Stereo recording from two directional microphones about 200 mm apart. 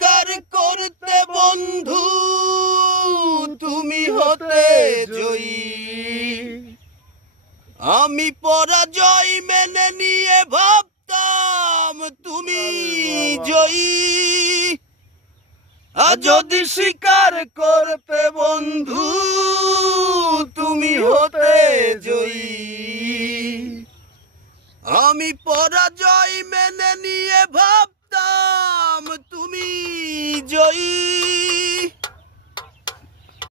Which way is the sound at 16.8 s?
35° right (ahead or behind).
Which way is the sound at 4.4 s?
40° right (ahead or behind).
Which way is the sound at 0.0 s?
45° right (ahead or behind).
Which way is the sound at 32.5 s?
20° left (ahead or behind).